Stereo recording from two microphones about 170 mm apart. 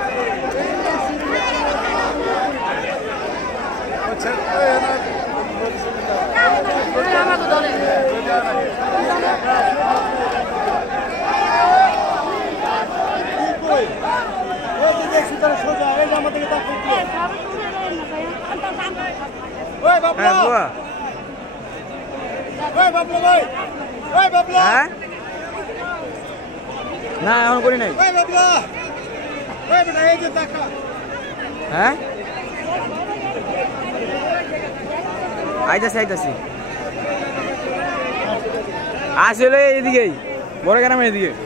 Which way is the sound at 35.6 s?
15° left (ahead or behind).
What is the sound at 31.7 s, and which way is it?
A man's voice, 25° left (ahead or behind).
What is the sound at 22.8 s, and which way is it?
Speech, 50° left (ahead or behind).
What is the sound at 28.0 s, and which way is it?
A man's voice, 85° left.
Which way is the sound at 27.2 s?
30° left (ahead or behind).